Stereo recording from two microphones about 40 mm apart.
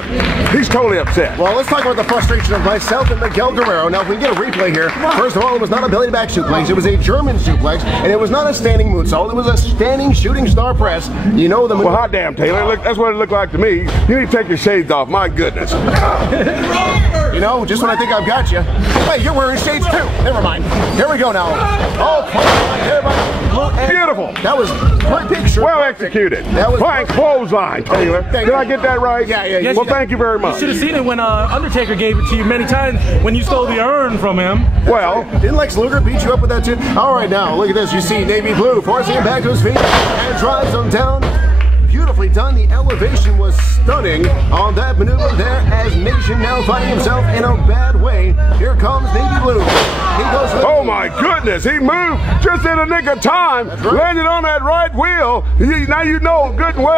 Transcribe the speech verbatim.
He's totally upset. Well, let's talk about the frustration of myself and Miguel Guerrero. Now, if we get a replay here, first of all, it was not a belly-to-back suplex. It was a German suplex, and it was not a standing moonsault. It was a standing shooting star press. You know the. Well, hot damn, Taylor. Look, that's what it looked like to me. You need to take your shades off. My goodness. You know, just when I think I've got you. Wait, you're wearing shades too. Never mind. Here we go now. Oh, come on, everybody. Beautiful. That was my picture. Well executed. That was flying clothesline, Taylor. Thank Did you. I get that right? Yeah, yeah. Yes, well, thank you very much. You should have seen it when uh, Undertaker gave it to you many times when you stole the urn from him. Well, didn't Lex Luger beat you up with that too? All right, now look at this. You see Navy Blue forcing him back to his feet and drives him down. Beautifully done. The elevation was stunning on that maneuver there as Nation now finding himself in a bad way. Here comes Navy Blue. He goes oh my goodness, he moved just in a nick of time, right. Landed on that right wheel. Now you know good and well.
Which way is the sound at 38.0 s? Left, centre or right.
Right.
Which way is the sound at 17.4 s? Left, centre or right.
Right.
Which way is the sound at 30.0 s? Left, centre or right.
Left.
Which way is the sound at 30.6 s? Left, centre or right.
Right.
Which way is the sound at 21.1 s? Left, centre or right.
Right.